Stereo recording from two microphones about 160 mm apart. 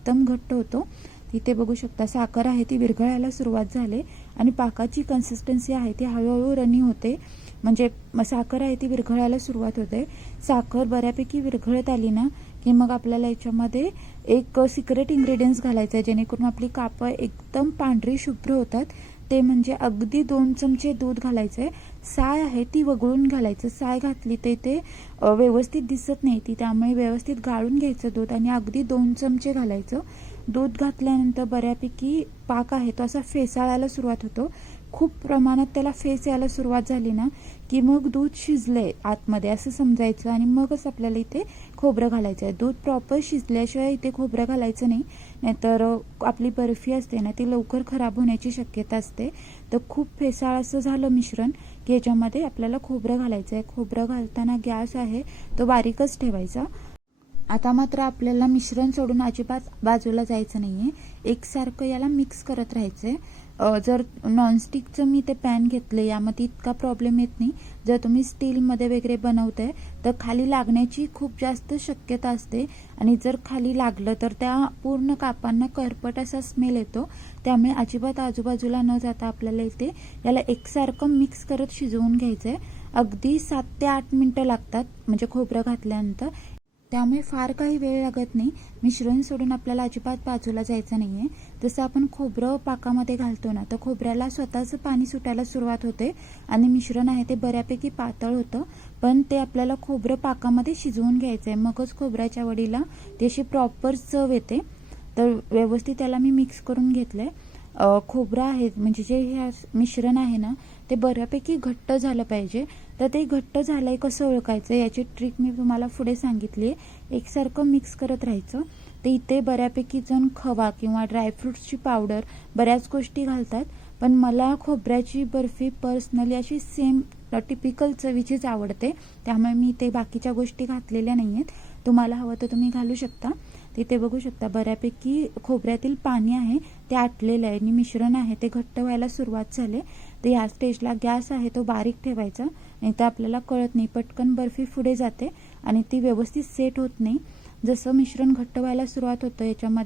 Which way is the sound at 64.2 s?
10° right (ahead or behind).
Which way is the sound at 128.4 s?
5° right (ahead or behind).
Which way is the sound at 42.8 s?
15° right (ahead or behind).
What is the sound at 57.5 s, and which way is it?
Speech, 20° right (ahead or behind).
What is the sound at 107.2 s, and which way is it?
A woman's voice, 10° right (ahead or behind).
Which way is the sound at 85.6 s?
15° right (ahead or behind).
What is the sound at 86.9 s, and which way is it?
A woman's voice, 25° right (ahead or behind).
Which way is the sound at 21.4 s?
15° right (ahead or behind).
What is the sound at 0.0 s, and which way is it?
A woman's voice, 15° right (ahead or behind).